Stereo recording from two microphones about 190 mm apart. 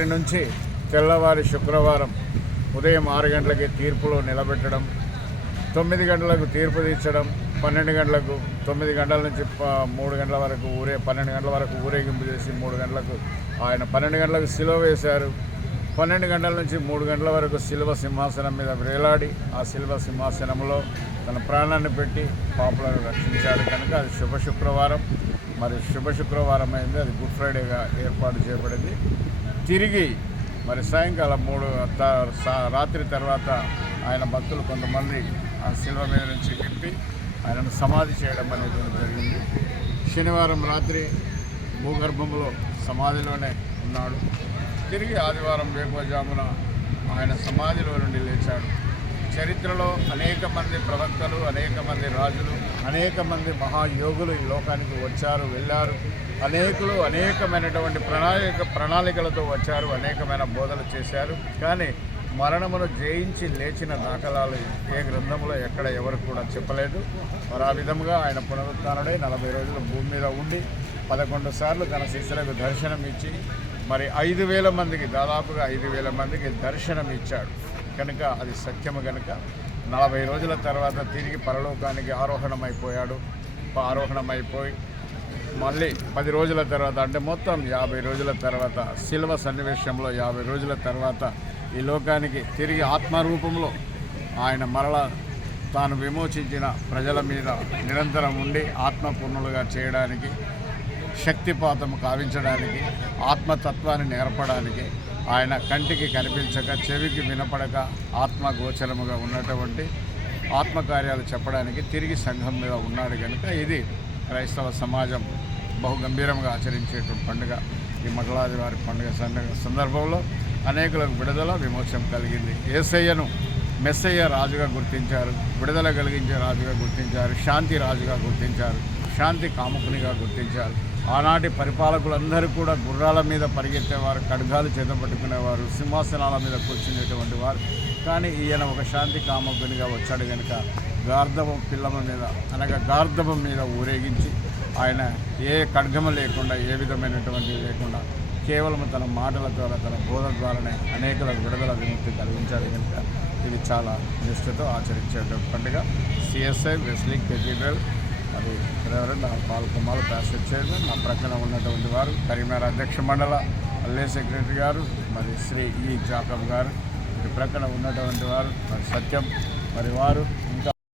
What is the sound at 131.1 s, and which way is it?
Speech, 5° right (ahead or behind).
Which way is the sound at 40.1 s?
25° right (ahead or behind).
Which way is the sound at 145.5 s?
10° right (ahead or behind).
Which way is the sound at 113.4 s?
5° right (ahead or behind).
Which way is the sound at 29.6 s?
10° right (ahead or behind).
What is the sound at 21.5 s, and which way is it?
Speech, 15° right (ahead or behind).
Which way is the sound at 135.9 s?
10° right (ahead or behind).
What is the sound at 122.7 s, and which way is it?
Speech, 10° right (ahead or behind).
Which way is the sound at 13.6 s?
15° right (ahead or behind).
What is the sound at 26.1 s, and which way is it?
Speech, 10° right (ahead or behind).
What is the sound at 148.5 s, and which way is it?
Speech, 15° right (ahead or behind).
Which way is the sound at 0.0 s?
10° right (ahead or behind).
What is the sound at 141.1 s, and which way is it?
Speech, 10° right (ahead or behind).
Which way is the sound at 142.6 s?
10° right (ahead or behind).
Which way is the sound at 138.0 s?
15° right (ahead or behind).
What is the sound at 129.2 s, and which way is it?
Speech, 5° right (ahead or behind).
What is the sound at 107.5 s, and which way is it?
Speech, 5° right (ahead or behind).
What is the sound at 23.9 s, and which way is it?
Speech, 10° right (ahead or behind).